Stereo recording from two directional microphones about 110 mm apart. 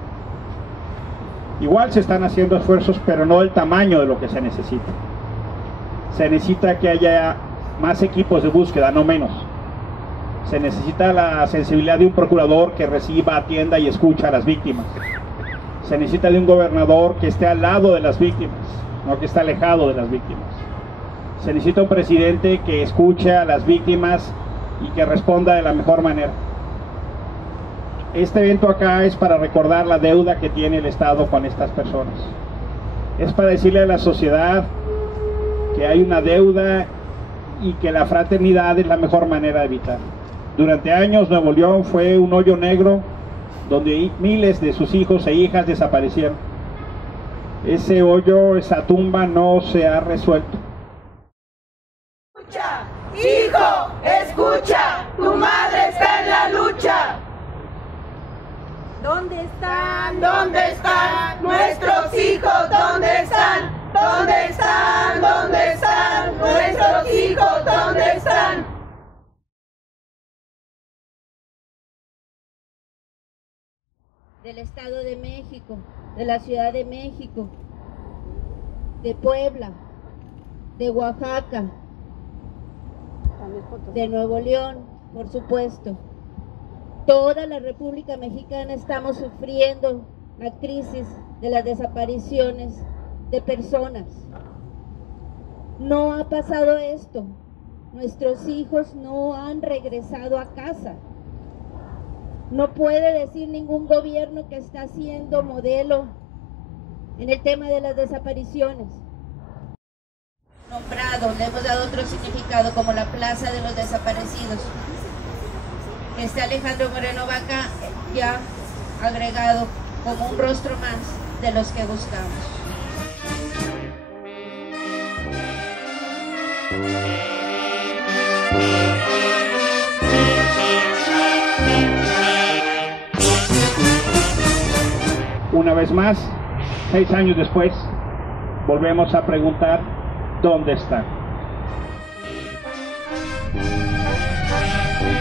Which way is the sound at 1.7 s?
30° right (ahead or behind).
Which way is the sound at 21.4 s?
30° right (ahead or behind).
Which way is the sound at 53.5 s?
10° left (ahead or behind).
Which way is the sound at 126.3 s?
15° left (ahead or behind).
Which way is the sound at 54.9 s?
5° left (ahead or behind).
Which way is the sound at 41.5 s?
30° right (ahead or behind).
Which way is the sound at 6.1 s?
30° right (ahead or behind).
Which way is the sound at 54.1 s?
15° left (ahead or behind).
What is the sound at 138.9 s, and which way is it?
Speech, 25° right (ahead or behind).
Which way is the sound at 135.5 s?
30° right (ahead or behind).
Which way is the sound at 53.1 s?
5° left (ahead or behind).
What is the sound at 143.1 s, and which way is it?
Music, 5° left (ahead or behind).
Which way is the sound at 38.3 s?
30° right (ahead or behind).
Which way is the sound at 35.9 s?
25° right (ahead or behind).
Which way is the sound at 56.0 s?
10° left (ahead or behind).